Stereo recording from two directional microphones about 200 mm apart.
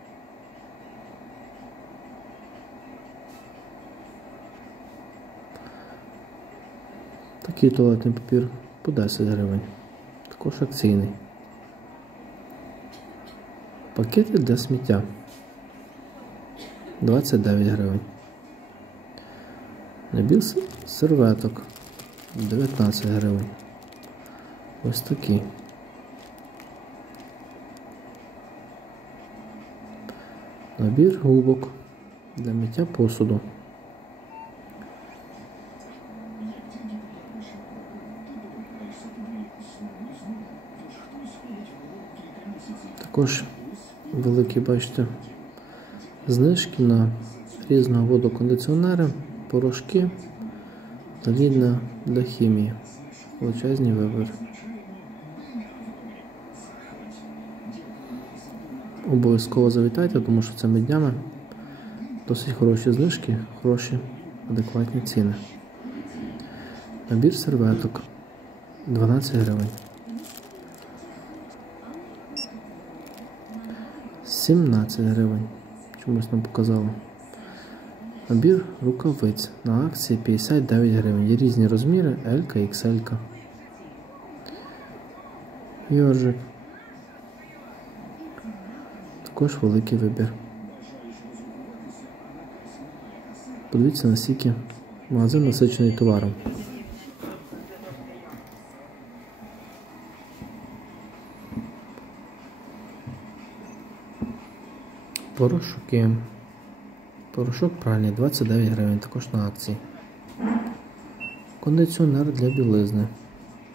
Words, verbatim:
Такий туалетний папір по десять гривень. Також акційний. Пакети для сміття двадцять дев'ять гривень. Набір серветок дев'ятнадцять гривень. Ось такі. Набір губок для миття посуду. Також великі, бачите, знижки на різного водокондиціонери, порошки та ління для хімії. Величезний вибір. Обов'язково завітайте, тому що цими днями досить хороші знижки, хороші, адекватні ціни. Набір серветок дванадцять гривень. сімнадцять гривень. Чомусь нам показало. Набір рукавиць на акції п'ятдесят дев'ять гривень. Є різні розміри, L, ікс ель. Йоржик. Також великий вибір. Подивіться, наскільки магазин насичений товаром. Порошки. Порошок пральний двадцять дев'ять гривень, також на акції. Кондиціонер для білизни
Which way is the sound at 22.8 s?
15° right (ahead or behind).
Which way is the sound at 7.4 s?
15° right (ahead or behind).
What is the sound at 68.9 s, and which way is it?
Speech, 15° right (ahead or behind).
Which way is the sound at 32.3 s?
15° right (ahead or behind).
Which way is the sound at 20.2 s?
15° right (ahead or behind).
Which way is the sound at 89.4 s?
15° right (ahead or behind).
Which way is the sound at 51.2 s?
15° right (ahead or behind).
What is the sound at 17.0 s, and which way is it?
Speech, 15° right (ahead or behind).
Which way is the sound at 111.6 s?
15° right (ahead or behind).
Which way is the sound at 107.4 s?
10° right (ahead or behind).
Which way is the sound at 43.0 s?
15° right (ahead or behind).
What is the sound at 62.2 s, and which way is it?
Speech, 15° right (ahead or behind).